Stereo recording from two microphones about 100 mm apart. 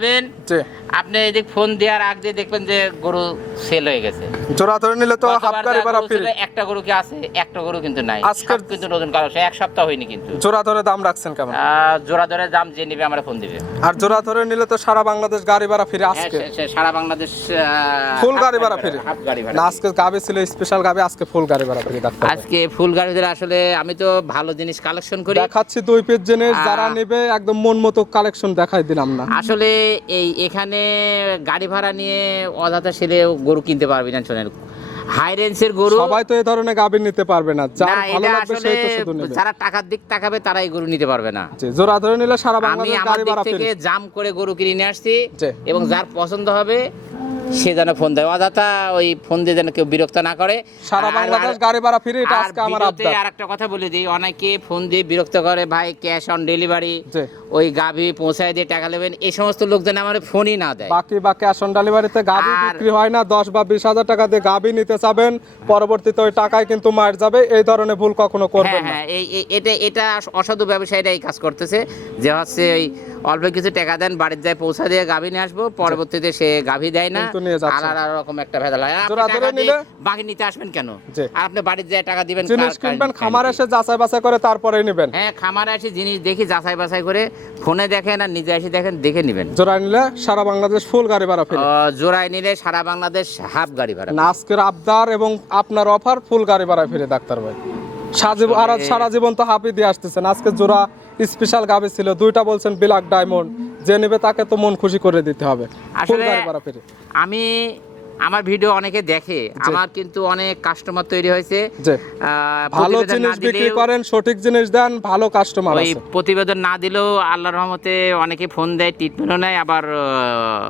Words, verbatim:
আপনি এদিক ফোন দেওয়ার আগে দেখবেন যে গরু সেল হয়ে গেছে। জোড়া ধরে নিলে তো হাফ গাড়ি ভাড়া ফ্রি। একটা গরু কি আছে? একটা গরু কিন্তু নাই। আজকে কিন্তু নতুন কালেকশন, এক সপ্তাহ হয়নি কিন্তু। জোড়া ধরে দাম রাখছেন কেমন? জোড়া ধরে দাম যে নেবে আমরা ফোন দিবে। আর জোড়া ধরে নিলে তো সারা বাংলাদেশ গাড়ি ভাড়া ফ্রি আজকে। সারা বাংলাদেশ ফুল গাড়ি ভাড়া ফ্রি। হাফ গাড়ি ভাড়া। আজকে গাবে ছিল স্পেশাল গাবে, আজকে ফুল গাড়ি ভাড়া ফ্রি। আজকে ফুল গাড়ি ধরে আসলে আমি তো ভালো জিনিস কালেকশন করি। দেখাচ্ছি দুই পেজ জিনিস, যারা নেবে একদম মন মতো কালেকশন দেখাই দিলাম না। আসলে এই এখানে গাড়ি ভাড়া নিয়ে অযথা ছেলে গরু কিনতে পারবে না। শোনেন, হাই রেঞ্জের গরু সবাই তো এই ধরনের গাভী নিতে পারবে না। যার ভালো লাগবে সেই তো শুধু নেবে। যারা টাকার দিক তাকাবে তারাই গরু নিতে পারবে না। জি, জোড়া ধরে নিলে সারা বাংলাদেশ গাড়ি ভাড়া ফ্রি। আমি থেকে জাম করে গরু কিনে নিয়ে আসছি এবং যার পছন্দ হবে সে যেন ফোন দেয়। অযথা ওই ফোন দিয়ে যেন কেউ বিরক্ত না করে। সারা বাংলাদেশ গাড়ি ভাড়া ফ্রি। এটা আজকে আমার আবদার। আর একটা কথা বলে দিই, অনেকে ফোন দিয়ে বিরক্ত করে, ভাই ক্যাশ অন ডেলিভারি, ওই গাভী পৌঁছায় দিয়ে টাকা নেবেন, এই সমস্ত লোক যেন আমার ফোনই না দেয়। বাকি বা ক্যাশ অন ডেলিভারিতে গাভী বিক্রি হয় না। দশ বা বিশ হাজার টাকা দিয়ে গাভী নিতে চাবেন, পরবর্তীতে ওই টাকায় কিন্তু মার যাবে। এই ধরনের ভুল কখনো করবেন না। হ্যাঁ, এই এটা এটা অসাধু ব্যবসায়ীরা এই কাজ করতেছে, যে হচ্ছে ওই অল্প কিছু টাকা দেন, বাড়িতে যায় পৌঁছা দিয়ে গাভী নিয়ে আসবো, পরবর্তীতে সে গাভী দেয় না, আলাদা রকম একটা ভেজাল হয়। বাকি নিতে আসবেন কেন? আর আপনি বাড়িতে যায় টাকা দিবেন, জিনিস কিনবেন, খামারে এসে যাচাই বাছাই করে তারপরে নেবেন। হ্যাঁ, খামারে এসে জিনিস দেখি যাচাই বাছাই করে, ফোনে দেখেন আর নিজে এসে দেখেন, দেখে নেবেন। জোড়ায় নিলে সারা বাংলাদেশ ফুল গাড়ি ভাড়া ফ্রি। জোড়ায় নিলে সারা বাংলাদেশ হাফ গাড়ি ভাড়া। আজকের আবদার এবং আপনার অফার ফুল গাড়ি ভাড়া ফ্রি। ডাক্তার ভাই সারা জীবন তো হাফই দিয়ে আসতেছেন, আজকে জোড়া স্পেশাল গাভী ছিল, দুইটা বলছেন ব্ল্যাক ডায়মন্ড, যে নেবে তাকে তো মন খুশি করে দিতে হবে। আসলে আমি আমার ভিডিও অনেকে দেখে, আমার কিন্তু অনেক কাস্টমার তৈরি হয়েছে। ভালো জিনিস বিক্রি করেন, সঠিক জিনিস দেন, ভালো কাস্টমার আছে। প্রতিবেদন না দিলেও আল্লাহর রহমতে অনেকে ফোন দেয়, ট্রিটমেন্টও নেয়, আবার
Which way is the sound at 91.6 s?
25° left (ahead or behind).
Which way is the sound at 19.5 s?
5° right (ahead or behind).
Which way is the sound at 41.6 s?
15° right (ahead or behind).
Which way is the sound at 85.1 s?
40° left (ahead or behind).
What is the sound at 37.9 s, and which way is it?
Speech, 25° left (ahead or behind).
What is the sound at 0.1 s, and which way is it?
A man's voice, 5° right (ahead or behind).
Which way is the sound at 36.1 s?
10° right (ahead or behind).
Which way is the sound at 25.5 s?
10° right (ahead or behind).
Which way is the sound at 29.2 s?
30° left (ahead or behind).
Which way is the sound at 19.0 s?
30° left (ahead or behind).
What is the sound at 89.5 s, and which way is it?
A man's voice, 15° right (ahead or behind).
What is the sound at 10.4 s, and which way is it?
A man's voice, 5° right (ahead or behind).